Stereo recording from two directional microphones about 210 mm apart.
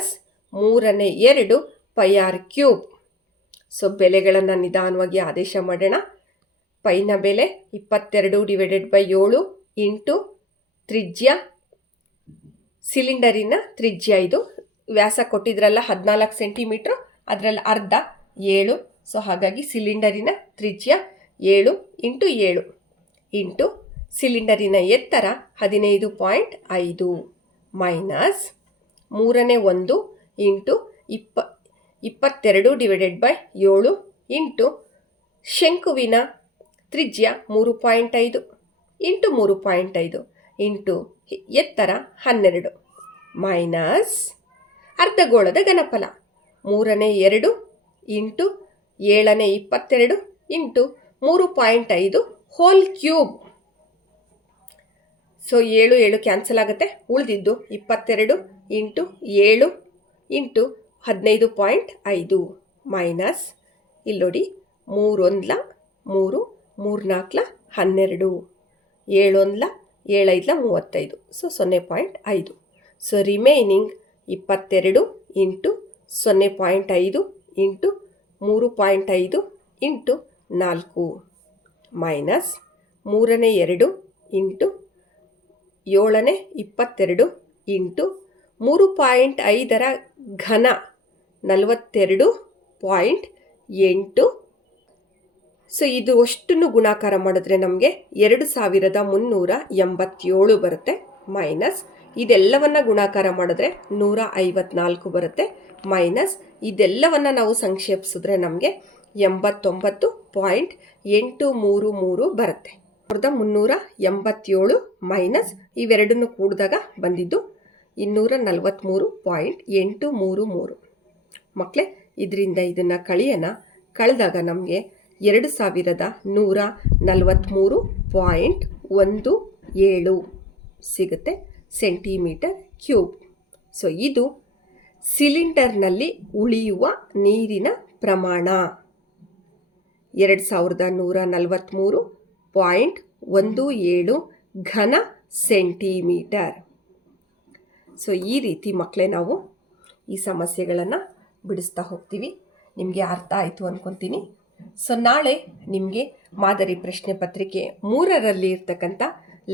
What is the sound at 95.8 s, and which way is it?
A woman's voice, 40° left (ahead or behind).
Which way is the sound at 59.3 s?
25° left (ahead or behind).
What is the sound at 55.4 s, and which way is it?
Speech, 45° left (ahead or behind).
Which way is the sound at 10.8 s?
45° left (ahead or behind).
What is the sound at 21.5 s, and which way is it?
Speech, 45° left (ahead or behind).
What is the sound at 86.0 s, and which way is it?
Speech, 40° left (ahead or behind).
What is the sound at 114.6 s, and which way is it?
Speech, 40° left (ahead or behind).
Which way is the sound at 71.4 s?
35° left (ahead or behind).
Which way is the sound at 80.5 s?
35° left (ahead or behind).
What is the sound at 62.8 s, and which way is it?
Speech, 35° left (ahead or behind).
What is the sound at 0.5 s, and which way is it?
Speech, 50° left (ahead or behind).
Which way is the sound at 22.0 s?
35° left (ahead or behind).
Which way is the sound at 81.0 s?
45° left (ahead or behind).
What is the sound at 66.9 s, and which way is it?
Speech, 40° left (ahead or behind).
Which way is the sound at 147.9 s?
30° left (ahead or behind).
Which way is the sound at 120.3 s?
25° left (ahead or behind).